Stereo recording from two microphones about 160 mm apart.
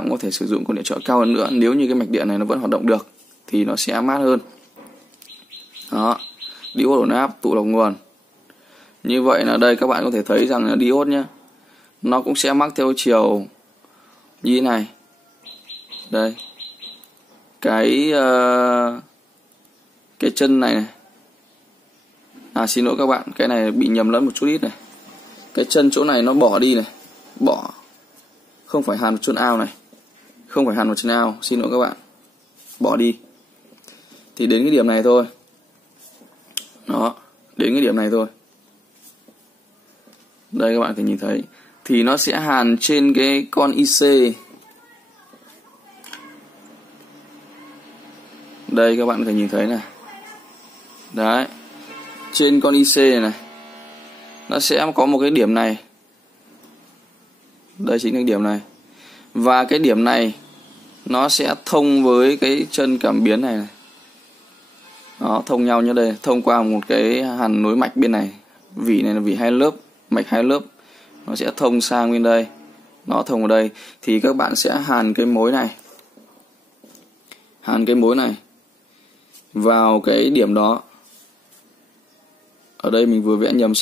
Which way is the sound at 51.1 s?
Centre (ahead or behind).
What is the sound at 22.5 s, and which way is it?
Speech, 5° left (ahead or behind).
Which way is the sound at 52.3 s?
25° left (ahead or behind).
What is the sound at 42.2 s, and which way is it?
Speech, 10° left (ahead or behind).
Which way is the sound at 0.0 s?
Centre (ahead or behind).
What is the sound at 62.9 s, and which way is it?
Speech, centre (ahead or behind).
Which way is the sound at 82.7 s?
35° left (ahead or behind).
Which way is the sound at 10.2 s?
15° left (ahead or behind).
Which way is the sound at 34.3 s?
30° left (ahead or behind).